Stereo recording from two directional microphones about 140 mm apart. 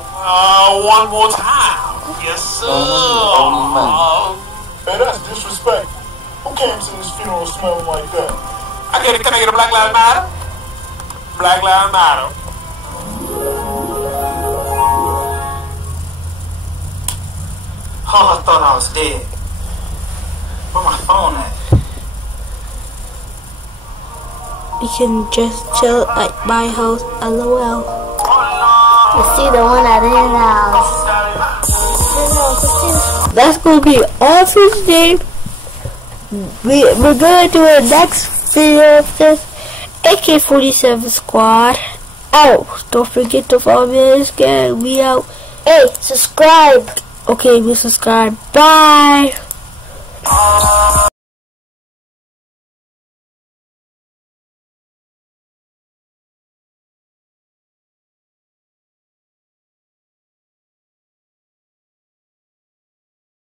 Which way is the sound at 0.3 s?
15° right (ahead or behind).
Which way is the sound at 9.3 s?
15° right (ahead or behind).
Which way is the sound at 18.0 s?
15° right (ahead or behind).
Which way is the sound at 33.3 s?
5° left (ahead or behind).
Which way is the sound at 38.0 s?
20° left (ahead or behind).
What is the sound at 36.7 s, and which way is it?
Speech, 5° left (ahead or behind).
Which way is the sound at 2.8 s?
15° right (ahead or behind).